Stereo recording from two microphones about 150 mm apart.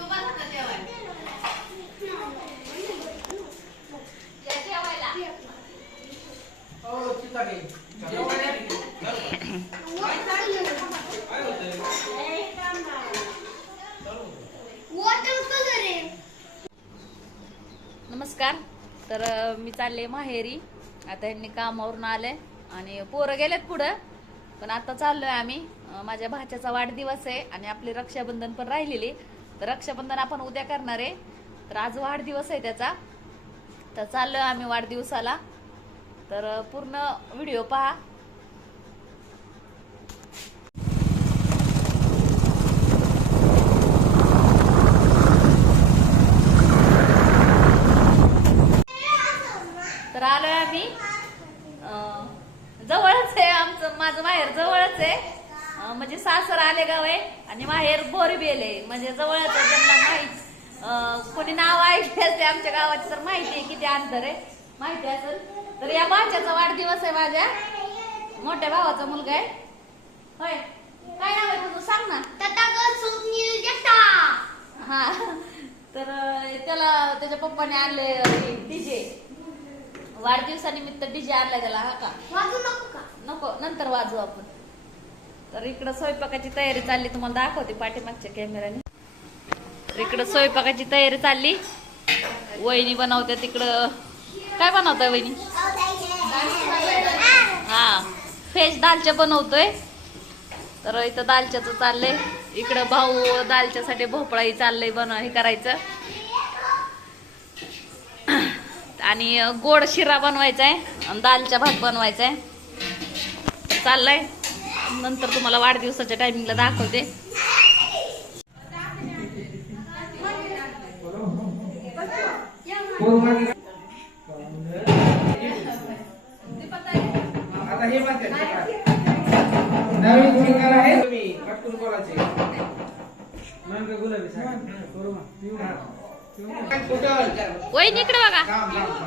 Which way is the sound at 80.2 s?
20° right (ahead or behind).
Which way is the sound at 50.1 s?
5° right (ahead or behind).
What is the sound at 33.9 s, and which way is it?
A woman's voice, 5° right (ahead or behind).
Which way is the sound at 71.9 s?
20° right (ahead or behind).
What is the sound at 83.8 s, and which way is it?
A woman's voice, 25° right (ahead or behind).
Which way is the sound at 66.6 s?
25° right (ahead or behind).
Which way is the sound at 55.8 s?
15° right (ahead or behind).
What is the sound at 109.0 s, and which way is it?
A woman's voice, 10° right (ahead or behind).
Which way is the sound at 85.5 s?
15° right (ahead or behind).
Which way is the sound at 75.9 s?
15° right (ahead or behind).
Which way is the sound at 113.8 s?
Centre (ahead or behind).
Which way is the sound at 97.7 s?
5° right (ahead or behind).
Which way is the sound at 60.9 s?
10° right (ahead or behind).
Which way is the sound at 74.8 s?
25° right (ahead or behind).